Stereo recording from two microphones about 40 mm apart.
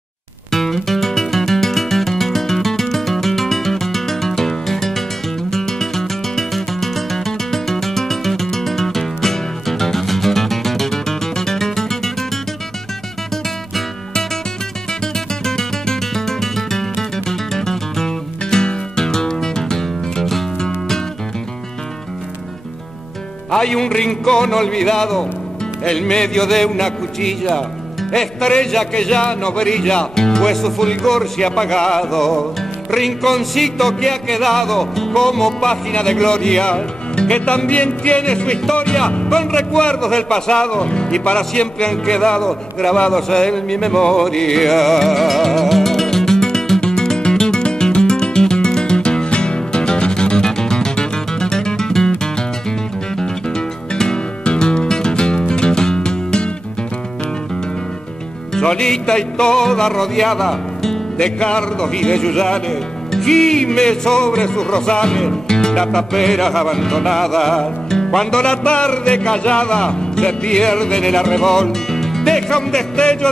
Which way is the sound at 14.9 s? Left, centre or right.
Centre.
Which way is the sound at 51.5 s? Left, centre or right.
Centre.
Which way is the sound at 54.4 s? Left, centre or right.
Left.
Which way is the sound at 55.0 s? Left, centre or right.
Left.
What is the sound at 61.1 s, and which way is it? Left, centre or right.
Speech, left.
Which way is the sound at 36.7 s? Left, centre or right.
Left.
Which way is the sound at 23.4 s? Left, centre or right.
Centre.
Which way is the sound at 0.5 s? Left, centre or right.
Centre.